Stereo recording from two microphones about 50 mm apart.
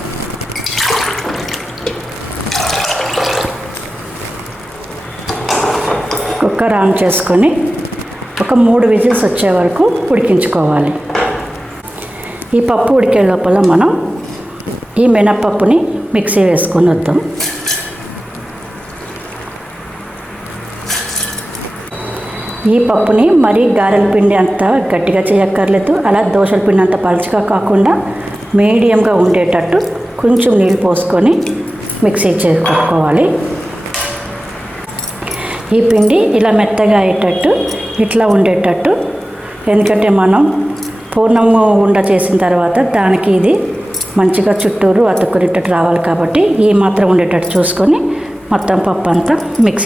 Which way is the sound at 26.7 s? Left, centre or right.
Right.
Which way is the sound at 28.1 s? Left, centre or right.
Right.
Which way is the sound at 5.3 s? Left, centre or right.
Centre.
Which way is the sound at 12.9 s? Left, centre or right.
Centre.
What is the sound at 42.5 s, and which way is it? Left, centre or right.
A woman's voice, centre.